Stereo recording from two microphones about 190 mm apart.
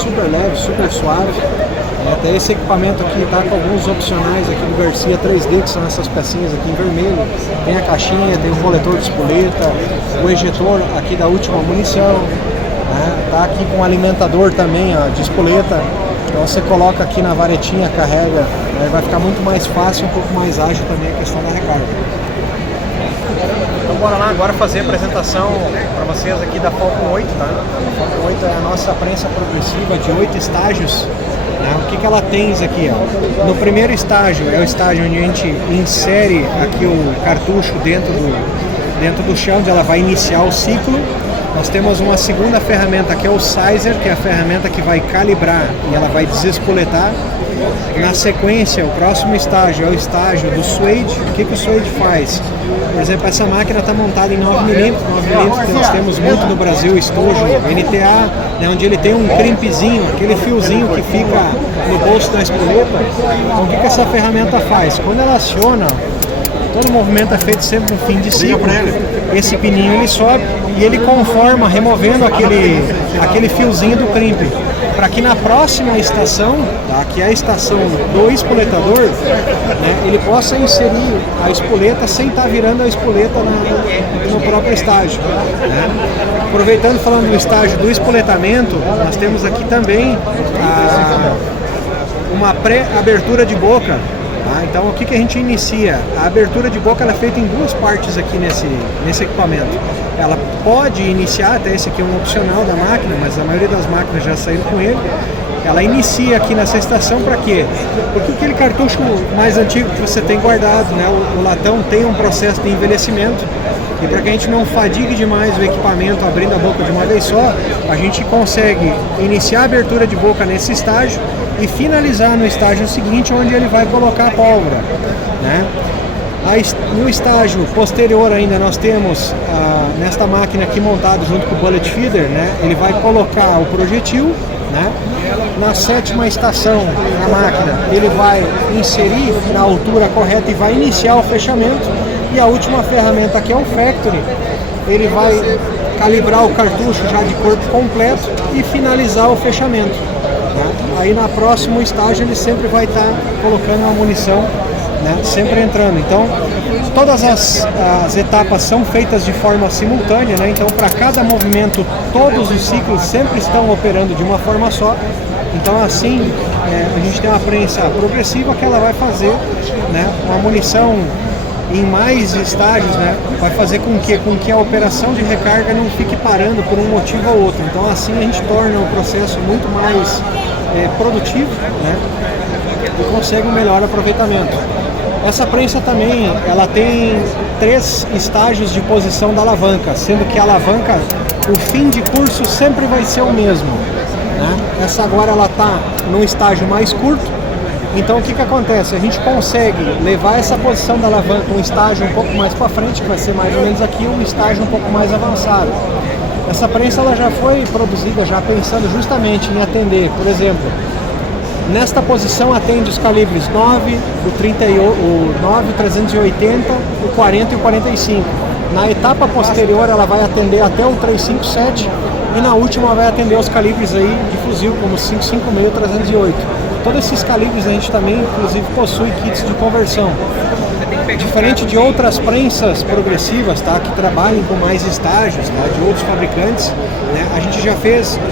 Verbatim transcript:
Super leve, super suave. É, até esse equipamento aqui está com alguns opcionais aqui do Garcia três D, que são essas pecinhas aqui em vermelho. Tem a caixinha, tem o coletor de espoleta, o ejetor aqui da última munição. Né? Tá aqui com o alimentador também, ó, de espoleta. Então você coloca aqui na varetinha, carrega, né? Vai ficar muito mais fácil, um pouco mais ágil também a questão da recarga. Então bora lá agora fazer a apresentação para vocês aqui da Falcon oito, tá? A Falcon oito é a nossa prensa progressiva de oito estágios. Né? O que, que ela tem aqui? Ó? No primeiro estágio é o estágio onde a gente insere aqui o cartucho dentro do, dentro do chão, onde ela vai iniciar o ciclo. Nós temos uma segunda ferramenta que é o Sizer, que é a ferramenta que vai calibrar e ela vai desespoletar. Na sequência, o próximo estágio é o estágio do suede. O que, que o suede faz? Por exemplo, essa máquina está montada em nove milímetros, nove milímetros que nós temos muito no Brasil, estojo, N T A, né, onde ele tem um crimpezinho, aquele fiozinho que fica no bolso da espoleta. Então o que, que essa ferramenta faz? Quando ela aciona, todo o movimento é feito sempre no fim de ciclo. Esse pininho ele sobe e ele conforma, removendo aquele, aquele fiozinho do crimpe. Para que na próxima estação, tá, que é a estação do espoletador, né, ele possa inserir a espoleta sem estar tá virando a espoleta na, no próprio estágio. Né? Aproveitando, falando do estágio do espoletamento, nós temos aqui também a, uma pré-abertura de boca. Tá? Então o que, que a gente inicia? A abertura de boca ela é feita em duas partes aqui nesse, nesse equipamento. Ela pode iniciar, até esse aqui é um opcional da máquina, mas a maioria das máquinas já saíram com ele. Ela inicia aqui nessa estação para quê? Porque aquele cartucho mais antigo que você tem guardado, né, o, o latão tem um processo de envelhecimento. E para que a gente não fadigue demais o equipamento abrindo a boca de uma vez só, a gente consegue iniciar a abertura de boca nesse estágio e finalizar no estágio seguinte, onde ele vai colocar a pólvora. Né? No estágio posterior ainda nós temos, ah, nesta máquina aqui montado junto com o bullet feeder, né, ele vai colocar o projetil. Né? Na sétima estação da máquina ele vai inserir na altura correta e vai iniciar o fechamento. E a última ferramenta aqui é o Factory, ele vai calibrar o cartucho já de corpo completo e finalizar o fechamento. Né? Aí na próximo estágio ele sempre vai estar tá colocando a munição, né, sempre entrando. Então todas as, as etapas são feitas de forma simultânea, né? Então para cada movimento todos os ciclos sempre estão operando de uma forma só. Então assim é, a gente tem uma prensa progressiva que ela vai fazer, né, uma munição em mais estágios, né, vai fazer com que, com que a operação de recarga não fique parando por um motivo ou outro. Então assim a gente torna o processo muito mais é, produtivo, né, e consegue um melhor aproveitamento. Essa prensa também, ela tem três estágios de posição da alavanca, sendo que a alavanca, o fim de curso sempre vai ser o mesmo. Né? Essa agora ela está num estágio mais curto. Então o que, que acontece? A gente consegue levar essa posição da alavanca um estágio um pouco mais para frente, que vai ser mais ou menos aqui, um estágio um pouco mais avançado. Essa prensa ela já foi produzida já pensando justamente em atender, por exemplo, nesta posição atende os calibres nove, o, trinta e oito, o nove, trezentos e oitenta, o quarenta e o quarenta e cinco. Na etapa posterior ela vai atender até o trezentos e cinquenta e sete e na última vai atender os calibres aí de fuzil, como cinco cinco seis, trezentos e oito. Todos esses calibres a gente também, inclusive, possui kits de conversão. Diferente de outras prensas progressivas, tá, que trabalham com mais estágios, tá, de outros fabricantes, né, a gente já fez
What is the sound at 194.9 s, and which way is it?
Speech, 30° left (ahead or behind).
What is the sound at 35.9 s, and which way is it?
Speech, 45° left (ahead or behind).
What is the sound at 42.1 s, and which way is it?
Speech, 50° left (ahead or behind).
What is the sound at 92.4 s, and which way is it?
Speech, 40° left (ahead or behind).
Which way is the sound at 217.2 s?
35° left (ahead or behind).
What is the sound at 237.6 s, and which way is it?
Speech, 40° left (ahead or behind).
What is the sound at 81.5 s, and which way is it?
Speech, 35° left (ahead or behind).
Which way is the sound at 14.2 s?
30° left (ahead or behind).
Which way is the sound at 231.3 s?
30° left (ahead or behind).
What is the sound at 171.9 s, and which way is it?
Speech, 45° left (ahead or behind).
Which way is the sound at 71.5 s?
40° left (ahead or behind).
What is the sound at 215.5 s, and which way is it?
Speech, 30° left (ahead or behind).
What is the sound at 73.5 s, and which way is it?
Speech, 40° left (ahead or behind).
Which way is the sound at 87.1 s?
45° left (ahead or behind).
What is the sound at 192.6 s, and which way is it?
Speech, 40° left (ahead or behind).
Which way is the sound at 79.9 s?
25° left (ahead or behind).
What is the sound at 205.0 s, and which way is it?
Speech, 25° left (ahead or behind).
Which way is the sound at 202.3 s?
25° left (ahead or behind).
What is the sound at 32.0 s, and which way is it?
Speech, 35° left (ahead or behind).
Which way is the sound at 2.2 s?
30° left (ahead or behind).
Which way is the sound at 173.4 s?
45° left (ahead or behind).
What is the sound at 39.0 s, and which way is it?
Speech, 40° left (ahead or behind).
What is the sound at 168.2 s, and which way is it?
Speech, 40° left (ahead or behind).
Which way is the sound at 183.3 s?
30° left (ahead or behind).